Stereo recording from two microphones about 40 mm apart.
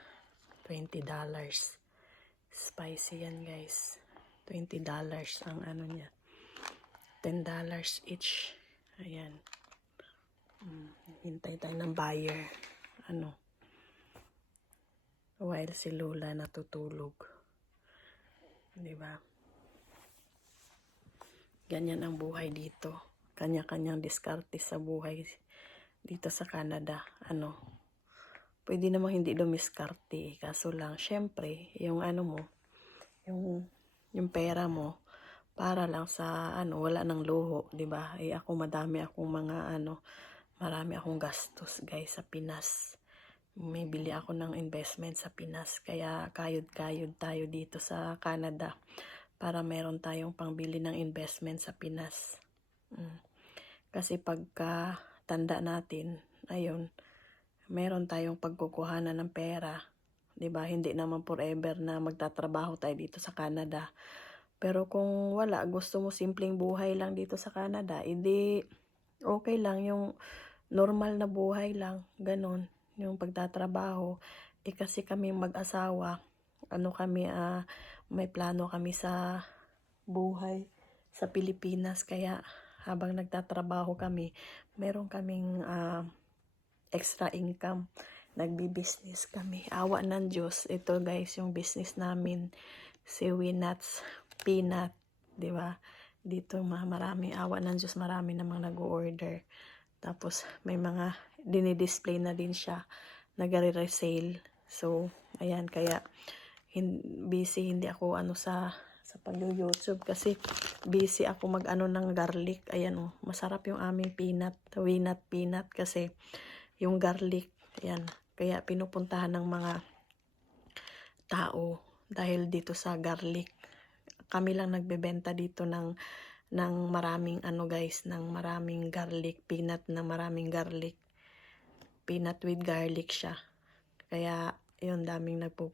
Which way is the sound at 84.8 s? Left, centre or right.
Right.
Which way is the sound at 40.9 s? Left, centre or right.
Right.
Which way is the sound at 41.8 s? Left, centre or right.
Right.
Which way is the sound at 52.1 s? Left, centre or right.
Right.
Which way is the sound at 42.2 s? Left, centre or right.
Right.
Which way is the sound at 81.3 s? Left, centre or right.
Centre.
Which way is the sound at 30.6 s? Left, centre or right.
Centre.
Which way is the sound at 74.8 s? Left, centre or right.
Right.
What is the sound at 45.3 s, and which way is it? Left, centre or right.
Speech, right.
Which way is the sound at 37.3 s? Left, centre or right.
Right.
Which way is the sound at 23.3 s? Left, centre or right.
Right.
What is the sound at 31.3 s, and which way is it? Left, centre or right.
Speech, right.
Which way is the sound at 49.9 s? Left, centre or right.
Right.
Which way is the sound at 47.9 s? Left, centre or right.
Right.